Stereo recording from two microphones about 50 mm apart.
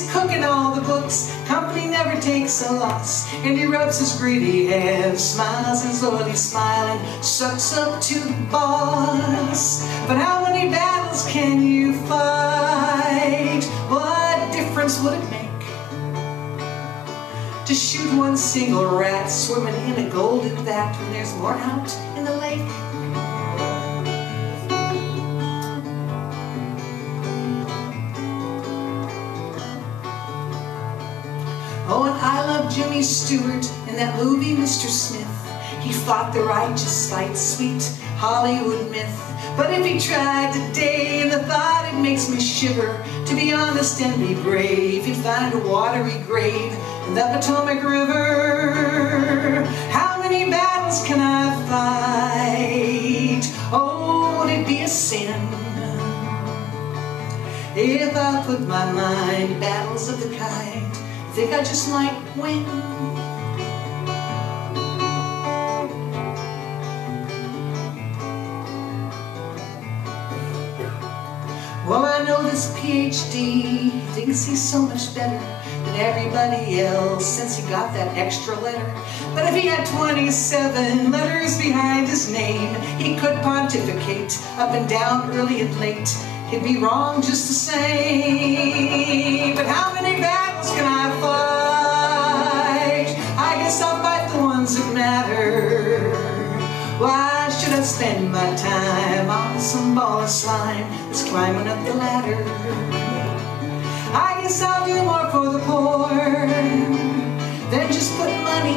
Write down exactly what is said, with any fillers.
Cooking all the books, company never takes a loss. And he rubs his greedy hands, smiles his oily smile, and sucks up to the boss. But how many battles can you fight? What difference would it make to shoot one single rat swimming in a golden vat when there's more out in the lake? Oh, and I love Jimmy Stewart in that movie, Mister Smith. He fought the righteous fight, sweet Hollywood myth. But if he tried today, the thought it makes me shiver. To be honest and be brave, he'd find a watery grave in the Potomac River. How many battles can I fight? Oh, would it be a sin if I put my mind to battles of the kind I think I just might win? Well, I know this P H D thinks he's so much better than everybody else since he got that extra letter. But if he had twenty-seven letters behind his name, he could pontificate up and down, early and late. He'd be wrong just the same. But how many battles can I fight? I guess I'll fight the ones that matter. Why should I spend my time on some ball of slime that's climbing up the ladder? I guess I'll do more for the poor than just put money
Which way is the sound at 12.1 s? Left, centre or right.
Centre.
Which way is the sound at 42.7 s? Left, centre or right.
Centre.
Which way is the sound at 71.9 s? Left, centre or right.
Centre.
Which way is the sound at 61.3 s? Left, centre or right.
Centre.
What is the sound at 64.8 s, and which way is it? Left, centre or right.
Music, centre.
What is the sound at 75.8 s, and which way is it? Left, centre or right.
A woman's voice, centre.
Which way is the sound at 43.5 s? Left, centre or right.
Centre.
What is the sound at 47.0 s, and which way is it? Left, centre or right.
Music, centre.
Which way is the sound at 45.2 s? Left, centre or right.
Centre.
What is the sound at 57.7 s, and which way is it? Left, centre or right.
Music, centre.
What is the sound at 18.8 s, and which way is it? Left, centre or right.
Music, centre.